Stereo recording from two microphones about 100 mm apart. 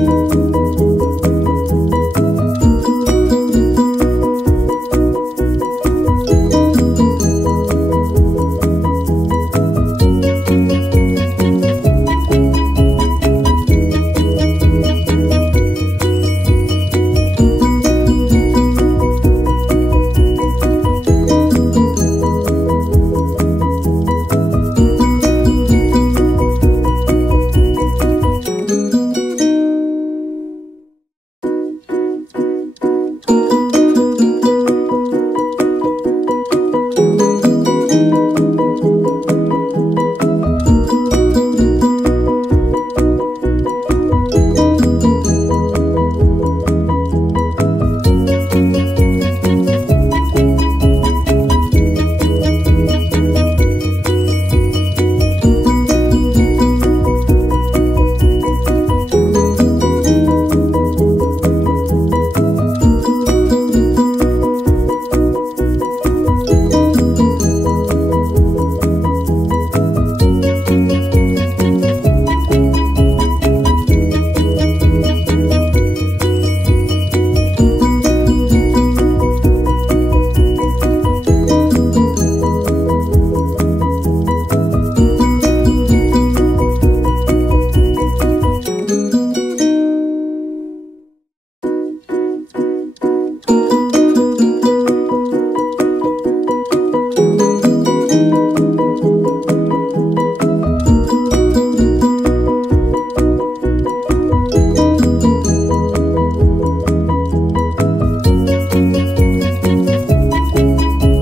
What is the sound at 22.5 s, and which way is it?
Music, centre (ahead or behind).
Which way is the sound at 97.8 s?
Centre (ahead or behind).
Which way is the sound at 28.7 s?
5° right (ahead or behind).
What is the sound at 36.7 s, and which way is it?
Music, 5° right (ahead or behind).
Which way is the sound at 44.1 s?
Centre (ahead or behind).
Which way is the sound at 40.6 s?
5° right (ahead or behind).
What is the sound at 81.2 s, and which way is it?
Music, 5° right (ahead or behind).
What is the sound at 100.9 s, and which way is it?
Music, 5° right (ahead or behind).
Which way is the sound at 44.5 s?
5° right (ahead or behind).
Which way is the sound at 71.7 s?
Centre (ahead or behind).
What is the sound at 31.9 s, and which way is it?
Music, 15° left (ahead or behind).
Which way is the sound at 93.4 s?
10° right (ahead or behind).